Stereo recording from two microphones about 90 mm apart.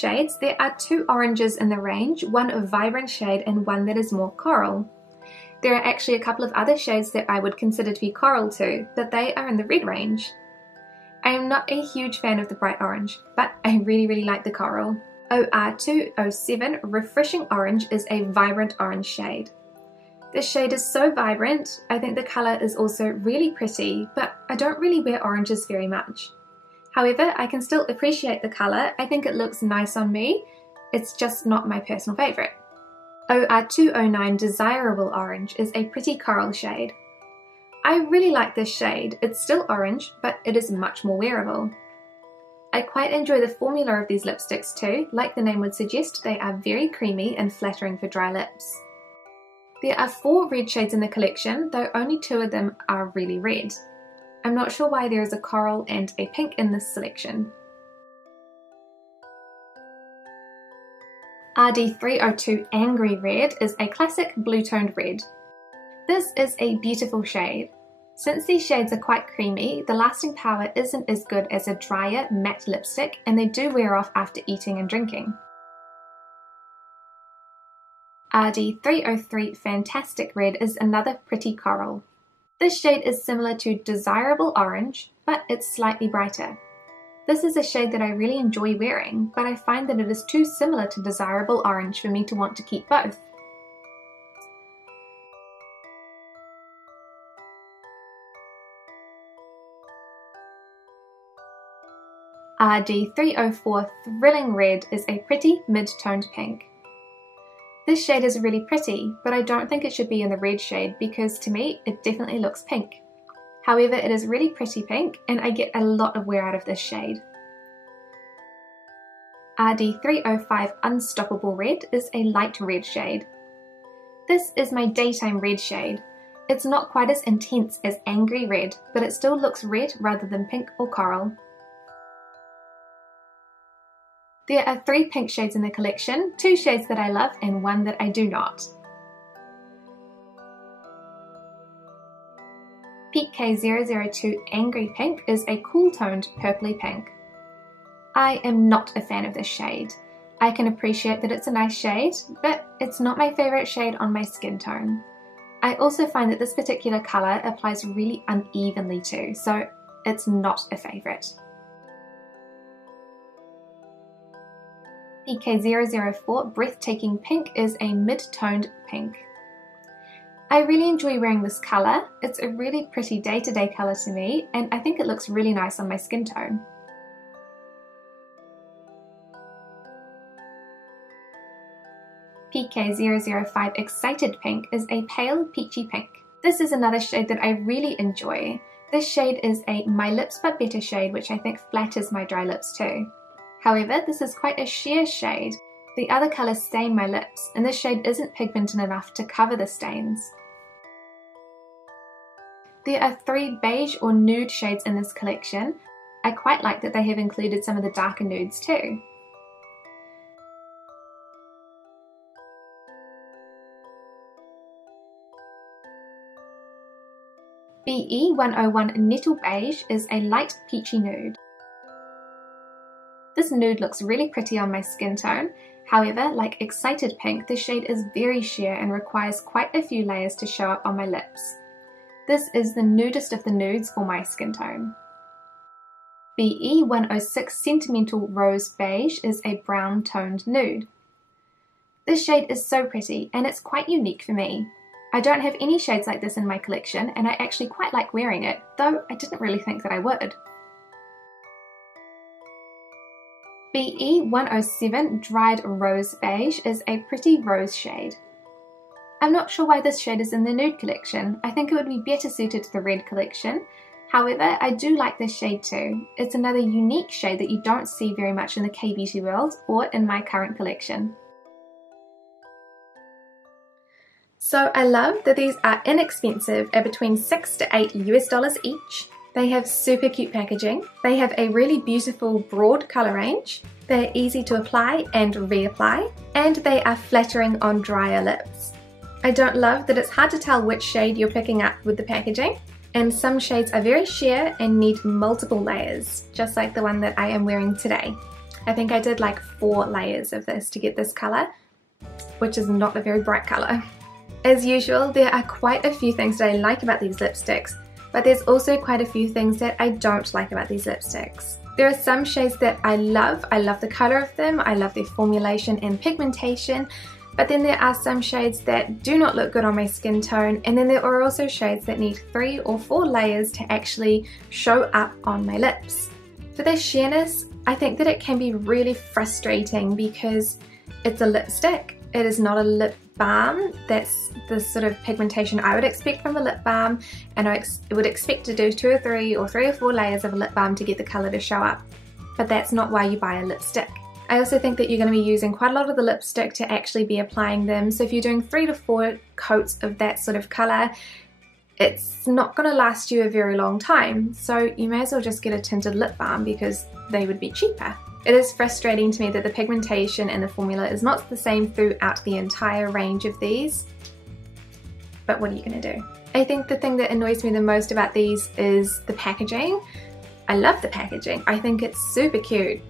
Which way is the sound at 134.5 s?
10° left (ahead or behind).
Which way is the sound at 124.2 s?
5° left (ahead or behind).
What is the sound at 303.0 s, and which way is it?
Speech, 5° right (ahead or behind).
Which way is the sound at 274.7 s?
Centre (ahead or behind).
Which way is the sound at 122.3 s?
5° left (ahead or behind).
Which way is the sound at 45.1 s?
10° left (ahead or behind).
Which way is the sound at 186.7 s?
10° left (ahead or behind).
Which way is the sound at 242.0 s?
10° left (ahead or behind).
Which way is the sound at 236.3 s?
10° left (ahead or behind).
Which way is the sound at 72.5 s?
10° left (ahead or behind).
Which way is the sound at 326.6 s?
Centre (ahead or behind).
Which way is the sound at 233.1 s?
10° left (ahead or behind).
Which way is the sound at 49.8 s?
5° left (ahead or behind).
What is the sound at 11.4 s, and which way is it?
Speech, 5° left (ahead or behind).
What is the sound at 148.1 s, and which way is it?
Speech, 10° left (ahead or behind).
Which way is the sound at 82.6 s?
5° left (ahead or behind).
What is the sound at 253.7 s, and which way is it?
Speech, 15° left (ahead or behind).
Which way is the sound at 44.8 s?
5° right (ahead or behind).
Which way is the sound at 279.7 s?
Centre (ahead or behind).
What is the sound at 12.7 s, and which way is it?
Speech, 10° right (ahead or behind).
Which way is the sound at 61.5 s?
10° left (ahead or behind).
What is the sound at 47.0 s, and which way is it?
Speech, 10° left (ahead or behind).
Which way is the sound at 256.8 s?
15° left (ahead or behind).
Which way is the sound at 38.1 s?
5° left (ahead or behind).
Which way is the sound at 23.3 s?
5° left (ahead or behind).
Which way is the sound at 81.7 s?
20° left (ahead or behind).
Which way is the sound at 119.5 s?
5° left (ahead or behind).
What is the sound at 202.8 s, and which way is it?
A child's voice, 10° left (ahead or behind).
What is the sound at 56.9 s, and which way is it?
Speech, 5° left (ahead or behind).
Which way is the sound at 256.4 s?
10° left (ahead or behind).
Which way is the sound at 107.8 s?
5° left (ahead or behind).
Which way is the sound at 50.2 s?
15° left (ahead or behind).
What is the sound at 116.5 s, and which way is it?
A woman's voice, 5° left (ahead or behind).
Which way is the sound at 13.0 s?
5° left (ahead or behind).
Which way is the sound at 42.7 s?
10° left (ahead or behind).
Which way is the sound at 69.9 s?
5° left (ahead or behind).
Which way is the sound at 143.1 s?
10° left (ahead or behind).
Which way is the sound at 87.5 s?
5° left (ahead or behind).